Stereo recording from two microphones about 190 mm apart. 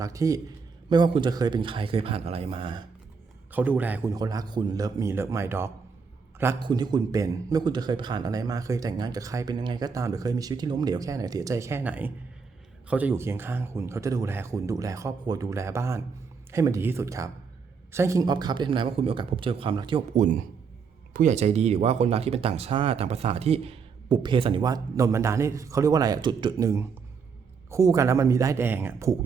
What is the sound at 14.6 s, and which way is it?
Speech, 15° right (ahead or behind).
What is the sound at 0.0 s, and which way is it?
A man's voice, 15° right (ahead or behind).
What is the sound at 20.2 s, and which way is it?
A man's voice, 40° right (ahead or behind).